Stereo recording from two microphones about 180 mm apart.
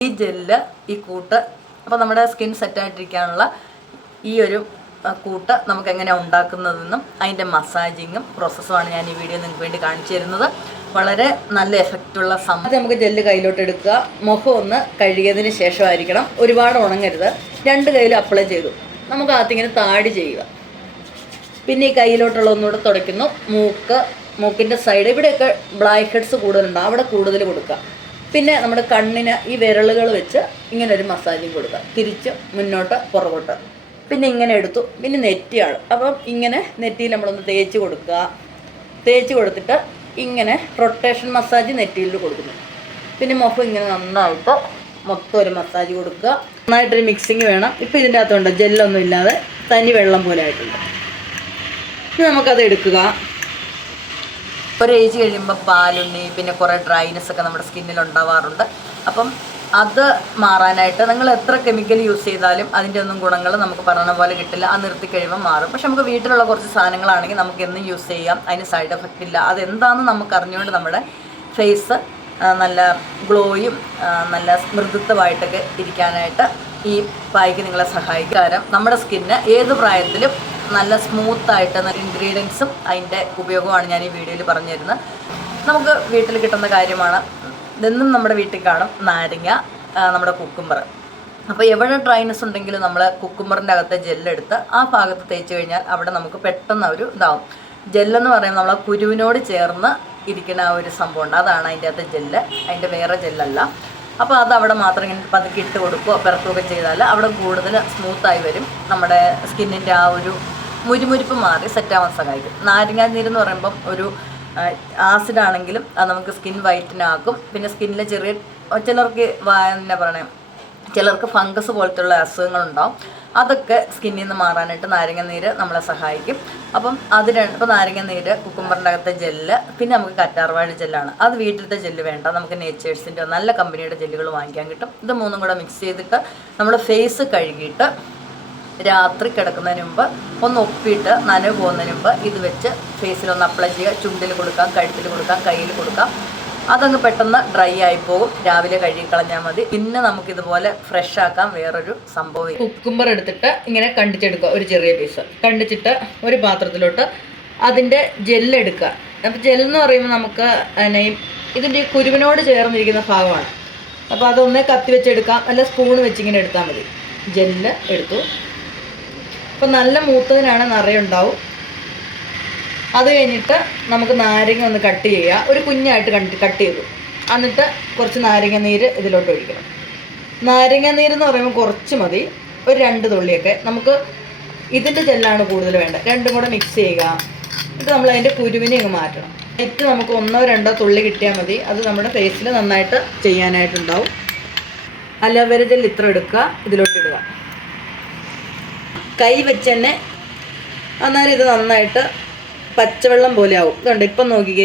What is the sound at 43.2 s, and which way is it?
A woman's voice, 5° left (ahead or behind).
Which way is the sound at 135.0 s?
5° right (ahead or behind).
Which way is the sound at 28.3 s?
10° left (ahead or behind).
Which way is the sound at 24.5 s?
5° left (ahead or behind).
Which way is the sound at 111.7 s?
5° right (ahead or behind).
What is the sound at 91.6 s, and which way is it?
Speech, 5° right (ahead or behind).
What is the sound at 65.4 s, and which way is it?
Speech, 5° right (ahead or behind).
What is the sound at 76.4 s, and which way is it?
A woman's voice, 5° right (ahead or behind).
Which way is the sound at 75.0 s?
10° right (ahead or behind).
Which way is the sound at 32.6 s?
5° left (ahead or behind).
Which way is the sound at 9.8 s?
Centre (ahead or behind).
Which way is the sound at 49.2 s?
15° left (ahead or behind).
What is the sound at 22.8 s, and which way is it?
A woman's voice, 5° left (ahead or behind).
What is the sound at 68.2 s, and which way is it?
A woman's voice, 5° right (ahead or behind).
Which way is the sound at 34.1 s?
5° left (ahead or behind).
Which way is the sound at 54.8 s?
Centre (ahead or behind).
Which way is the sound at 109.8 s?
5° right (ahead or behind).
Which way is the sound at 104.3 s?
5° right (ahead or behind).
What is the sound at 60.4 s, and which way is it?
Speech, 5° right (ahead or behind).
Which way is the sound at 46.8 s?
25° right (ahead or behind).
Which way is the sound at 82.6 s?
5° right (ahead or behind).